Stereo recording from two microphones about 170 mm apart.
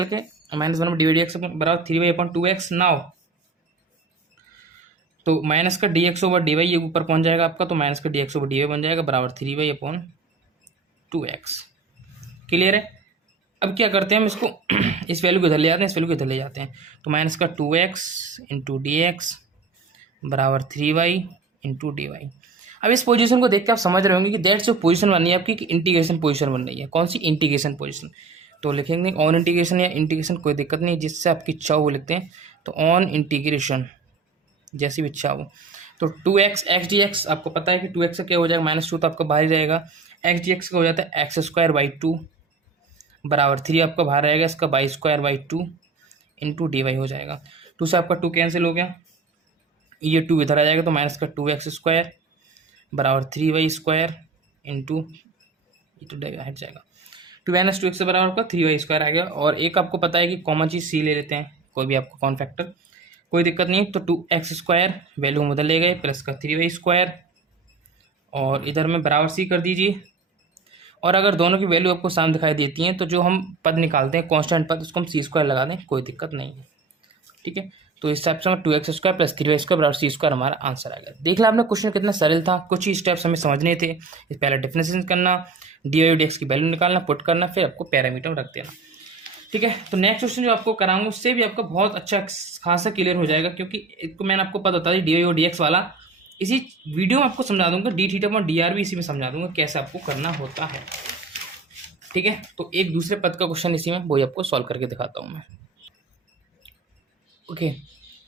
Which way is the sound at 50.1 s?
45° right (ahead or behind).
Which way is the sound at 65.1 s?
40° right (ahead or behind).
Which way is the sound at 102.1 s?
40° right (ahead or behind).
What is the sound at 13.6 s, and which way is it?
Speech, 35° right (ahead or behind).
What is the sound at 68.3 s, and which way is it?
Speech, 35° right (ahead or behind).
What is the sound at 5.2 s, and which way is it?
Speech, 45° right (ahead or behind).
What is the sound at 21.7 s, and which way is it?
Speech, 45° right (ahead or behind).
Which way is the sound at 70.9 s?
35° right (ahead or behind).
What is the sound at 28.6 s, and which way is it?
Speech, 35° right (ahead or behind).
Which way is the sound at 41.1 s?
40° right (ahead or behind).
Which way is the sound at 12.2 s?
40° right (ahead or behind).